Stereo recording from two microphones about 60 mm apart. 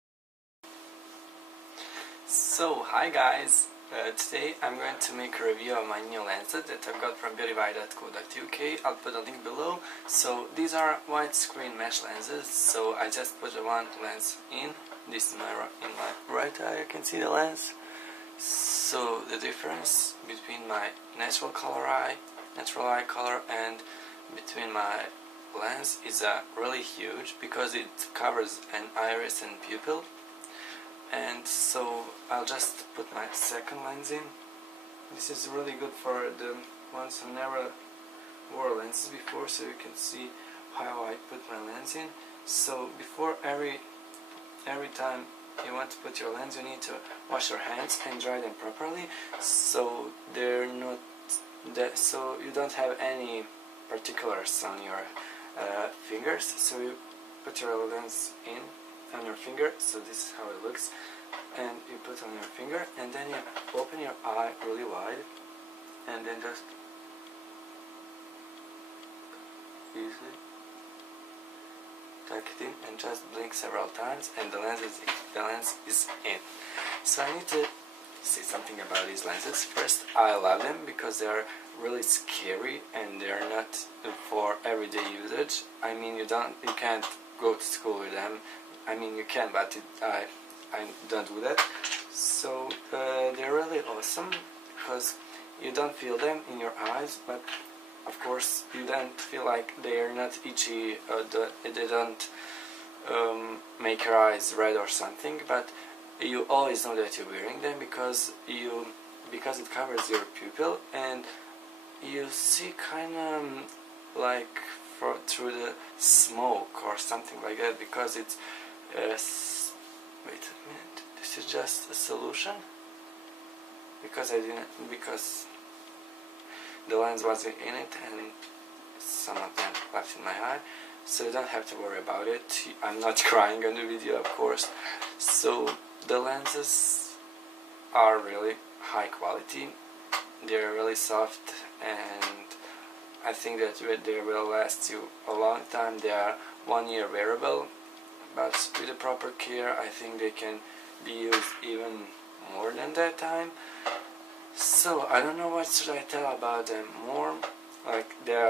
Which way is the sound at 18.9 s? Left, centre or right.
Centre.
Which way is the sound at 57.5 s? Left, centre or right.
Centre.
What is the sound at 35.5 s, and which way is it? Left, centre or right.
Speech, right.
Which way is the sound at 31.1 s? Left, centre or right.
Centre.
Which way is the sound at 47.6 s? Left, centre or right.
Centre.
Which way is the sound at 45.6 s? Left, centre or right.
Centre.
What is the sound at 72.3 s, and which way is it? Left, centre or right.
Speech, right.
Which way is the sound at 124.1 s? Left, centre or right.
Right.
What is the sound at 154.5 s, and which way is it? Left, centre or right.
Speech, centre.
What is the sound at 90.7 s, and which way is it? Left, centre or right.
Speech, centre.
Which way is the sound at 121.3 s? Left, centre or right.
Centre.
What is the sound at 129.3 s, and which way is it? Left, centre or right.
Dishes, right.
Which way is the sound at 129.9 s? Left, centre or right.
Centre.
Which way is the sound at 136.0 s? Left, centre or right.
Centre.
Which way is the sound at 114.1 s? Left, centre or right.
Centre.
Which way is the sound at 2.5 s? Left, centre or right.
Centre.